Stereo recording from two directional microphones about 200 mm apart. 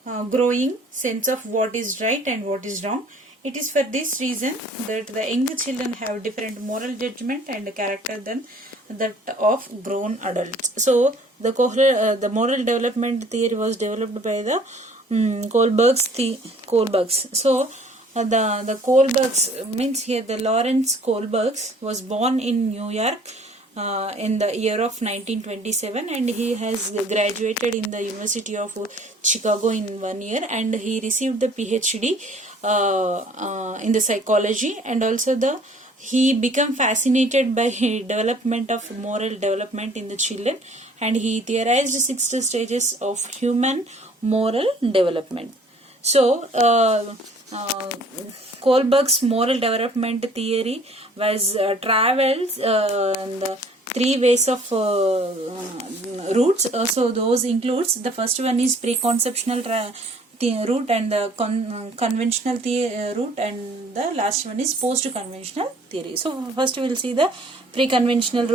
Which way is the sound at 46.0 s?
35° right (ahead or behind).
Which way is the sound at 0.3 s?
40° right (ahead or behind).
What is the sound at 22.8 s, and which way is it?
A woman's voice, 35° right (ahead or behind).